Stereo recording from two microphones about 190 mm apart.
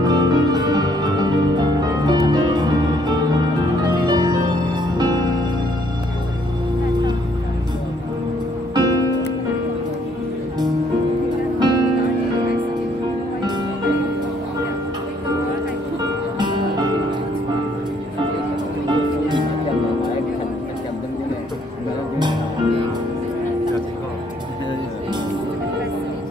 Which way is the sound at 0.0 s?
20° right (ahead or behind).